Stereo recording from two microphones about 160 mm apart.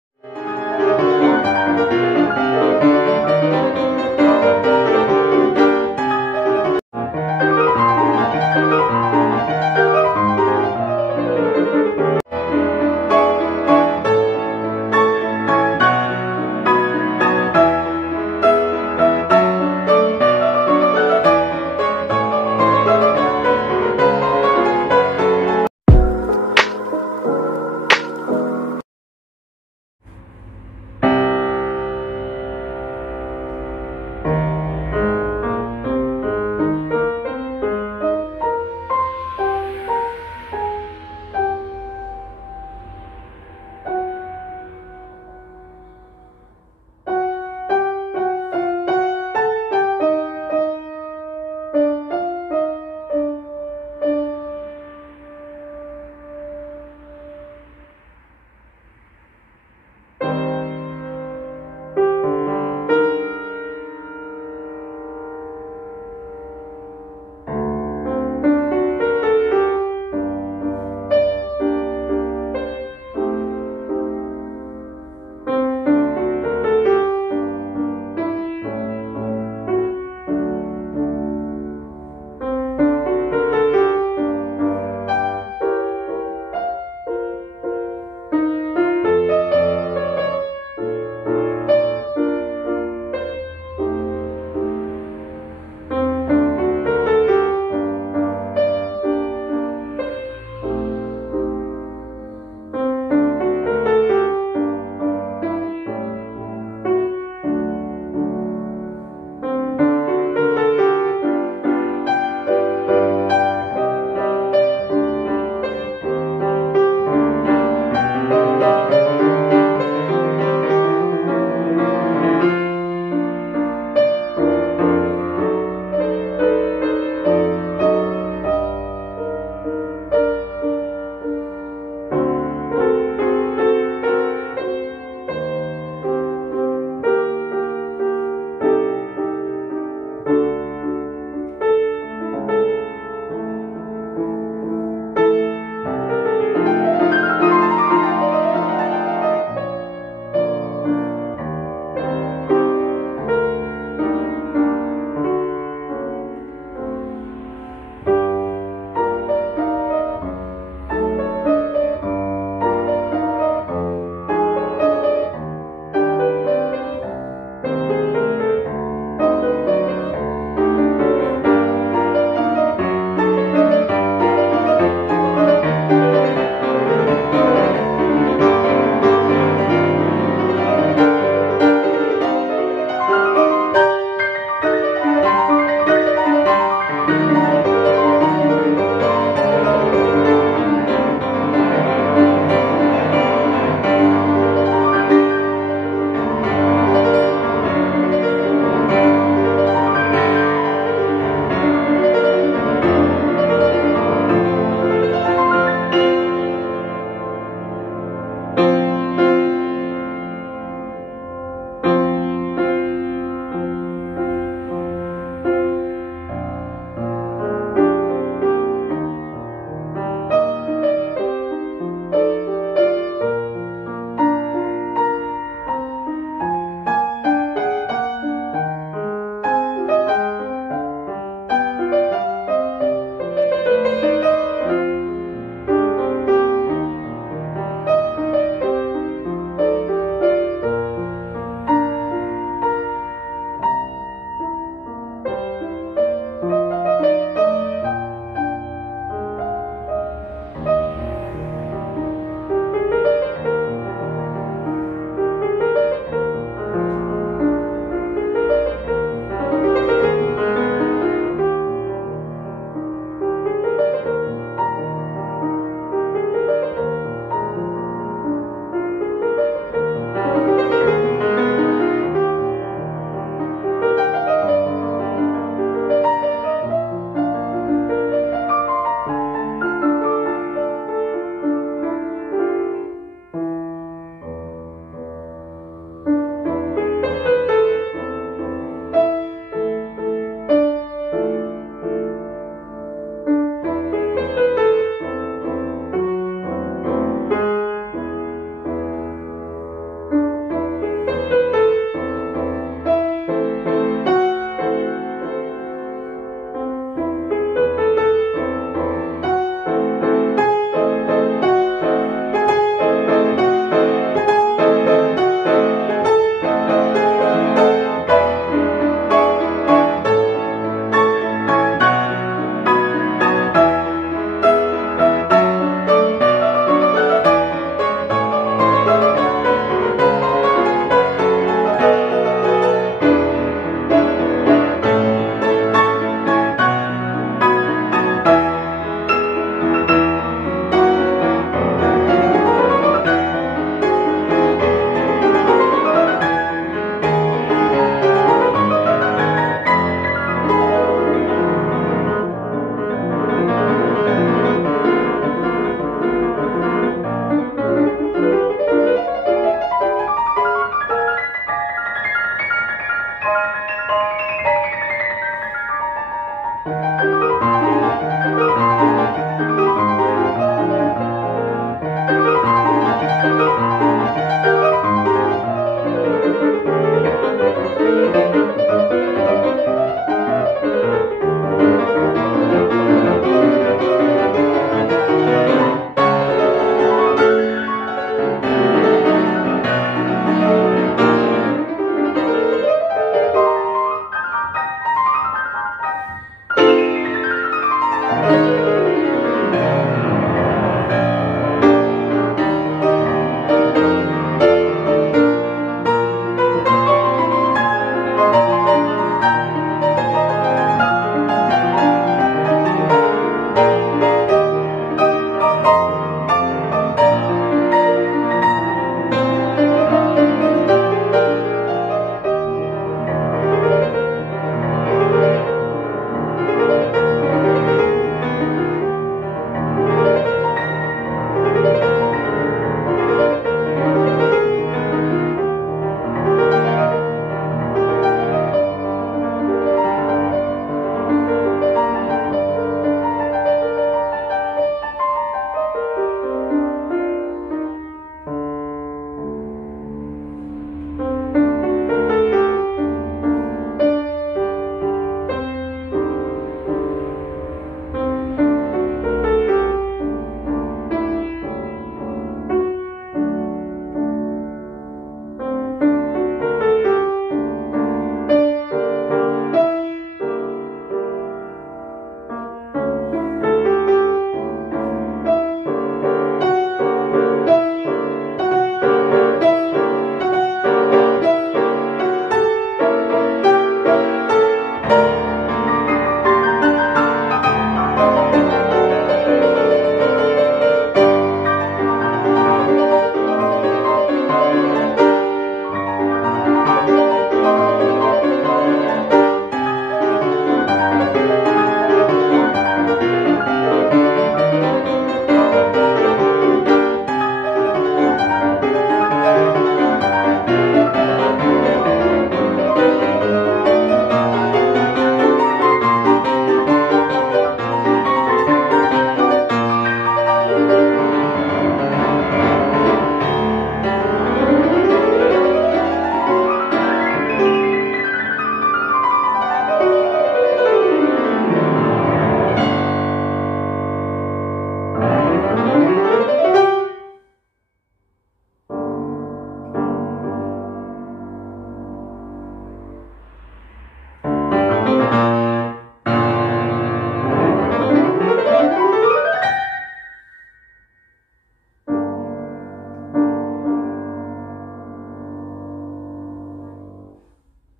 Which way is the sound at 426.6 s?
10° left (ahead or behind).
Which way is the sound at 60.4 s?
15° left (ahead or behind).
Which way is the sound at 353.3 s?
5° left (ahead or behind).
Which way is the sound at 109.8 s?
10° left (ahead or behind).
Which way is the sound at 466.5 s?
15° left (ahead or behind).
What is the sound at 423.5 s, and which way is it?
Music, 10° left (ahead or behind).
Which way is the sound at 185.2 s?
10° left (ahead or behind).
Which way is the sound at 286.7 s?
15° left (ahead or behind).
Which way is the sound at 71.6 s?
10° left (ahead or behind).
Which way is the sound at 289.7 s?
5° left (ahead or behind).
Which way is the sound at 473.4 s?
10° left (ahead or behind).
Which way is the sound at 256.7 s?
15° left (ahead or behind).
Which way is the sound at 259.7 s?
15° left (ahead or behind).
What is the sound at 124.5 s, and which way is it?
Music, 10° left (ahead or behind).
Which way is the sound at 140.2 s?
10° left (ahead or behind).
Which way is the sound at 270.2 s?
15° left (ahead or behind).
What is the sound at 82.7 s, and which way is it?
Music, 10° left (ahead or behind).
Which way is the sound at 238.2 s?
15° left (ahead or behind).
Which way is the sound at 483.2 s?
15° left (ahead or behind).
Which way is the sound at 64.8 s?
15° left (ahead or behind).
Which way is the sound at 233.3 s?
15° left (ahead or behind).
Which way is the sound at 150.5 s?
10° left (ahead or behind).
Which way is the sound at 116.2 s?
15° left (ahead or behind).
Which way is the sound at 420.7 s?
10° left (ahead or behind).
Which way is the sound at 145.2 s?
5° left (ahead or behind).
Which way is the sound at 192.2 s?
10° left (ahead or behind).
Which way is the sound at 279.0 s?
10° left (ahead or behind).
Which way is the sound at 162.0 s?
10° left (ahead or behind).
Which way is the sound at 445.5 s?
10° left (ahead or behind).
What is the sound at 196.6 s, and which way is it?
Music, 10° left (ahead or behind).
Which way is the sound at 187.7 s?
15° left (ahead or behind).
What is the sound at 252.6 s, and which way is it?
Music, 20° left (ahead or behind).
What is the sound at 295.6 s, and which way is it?
Music, 15° left (ahead or behind).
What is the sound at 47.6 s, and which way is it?
Music, 10° left (ahead or behind).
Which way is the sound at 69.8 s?
15° left (ahead or behind).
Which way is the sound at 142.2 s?
10° left (ahead or behind).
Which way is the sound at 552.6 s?
15° left (ahead or behind).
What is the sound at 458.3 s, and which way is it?
Music, 10° left (ahead or behind).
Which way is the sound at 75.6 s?
15° left (ahead or behind).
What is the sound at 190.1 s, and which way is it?
Music, 15° left (ahead or behind).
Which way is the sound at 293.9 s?
15° left (ahead or behind).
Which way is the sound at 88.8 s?
10° left (ahead or behind).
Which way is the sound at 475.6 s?
15° left (ahead or behind).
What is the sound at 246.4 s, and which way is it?
Music, 10° left (ahead or behind).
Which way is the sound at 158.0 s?
15° left (ahead or behind).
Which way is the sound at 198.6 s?
10° left (ahead or behind).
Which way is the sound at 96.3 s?
10° left (ahead or behind).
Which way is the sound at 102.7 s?
15° left (ahead or behind).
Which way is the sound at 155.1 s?
10° left (ahead or behind).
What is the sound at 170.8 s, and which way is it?
Music, 15° left (ahead or behind).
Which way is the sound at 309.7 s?
15° left (ahead or behind).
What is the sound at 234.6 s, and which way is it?
Music, 5° left (ahead or behind).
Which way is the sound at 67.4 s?
10° left (ahead or behind).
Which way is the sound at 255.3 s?
20° left (ahead or behind).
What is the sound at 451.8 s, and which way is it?
Music, 15° left (ahead or behind).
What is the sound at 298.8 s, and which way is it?
Music, 10° left (ahead or behind).